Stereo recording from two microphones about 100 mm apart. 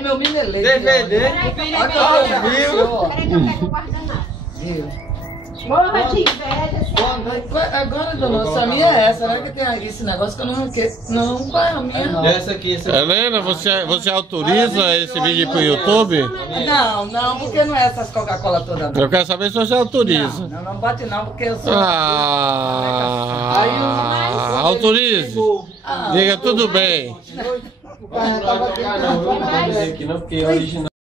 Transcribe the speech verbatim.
Meu minelete. D V D. Ao vivo. Peraí que eu pego o guardanapo. Viu? Morra de inveja. Agora, dona, a minha é essa. Será que tem esse negócio que eu não quero? Não, qual é a minha? Não. Essa aqui, essa aqui. Helena, você, você autoriza ah, esse vídeo pro YouTube? Não, não, porque não é essas Coca-Cola todas. Eu quero saber se você autoriza. Não, não, não bote não, porque eu sou... Ah, aí eu... autorize. Ah, diga tudo bem. O cara tava aqui, não, porque é original.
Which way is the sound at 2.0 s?
45° left (ahead or behind).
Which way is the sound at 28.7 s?
30° left (ahead or behind).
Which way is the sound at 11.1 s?
50° left (ahead or behind).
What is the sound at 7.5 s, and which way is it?
A woman's voice, 35° left (ahead or behind).